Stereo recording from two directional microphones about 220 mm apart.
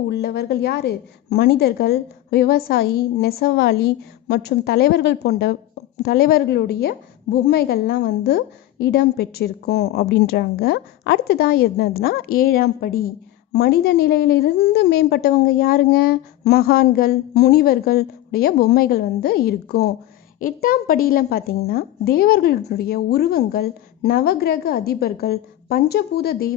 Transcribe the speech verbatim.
உள்ளவர்கள் யாரு? மனிதர்கள், விவசாயி, நெசவாளி மற்றும் தலைவர்கள் போன்ற தலைவர்களுடைய பொம்மைகள்லாம் வந்து இடம் பெற்றிருக்கும் அப்படின்றாங்க. அடுத்ததான் என்னதுன்னா ஏழாம் படி. மனித நிலையிலிருந்து மேம்பட்டவங்க யாருங்க? மகான்கள், முனிவர்கள் உடைய பொம்மைகள் வந்து இருக்கும். எட்டாம் படியில் பார்த்தீங்கன்னா தேவர்களுடைய உருவங்கள், நவகிரக அதிபர்கள், பஞ்சபூத தெய்வ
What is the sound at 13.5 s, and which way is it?
A woman's voice, 45° left (ahead or behind).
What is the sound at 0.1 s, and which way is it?
A woman's voice, 45° left (ahead or behind).